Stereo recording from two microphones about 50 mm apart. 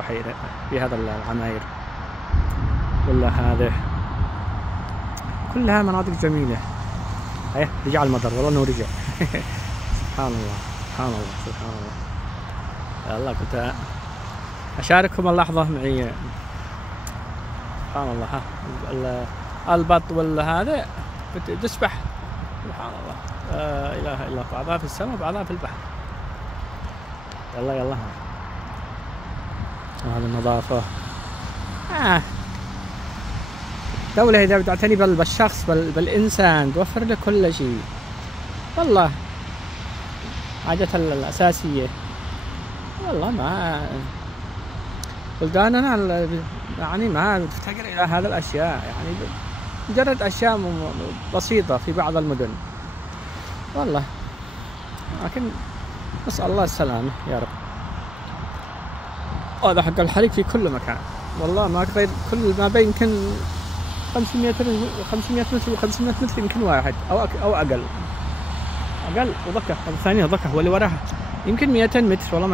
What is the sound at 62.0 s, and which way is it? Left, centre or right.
Speech, right.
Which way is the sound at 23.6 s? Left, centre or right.
Centre.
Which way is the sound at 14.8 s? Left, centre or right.
Centre.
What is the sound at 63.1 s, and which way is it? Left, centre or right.
Speech, centre.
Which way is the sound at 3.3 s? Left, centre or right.
Right.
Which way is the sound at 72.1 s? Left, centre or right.
Right.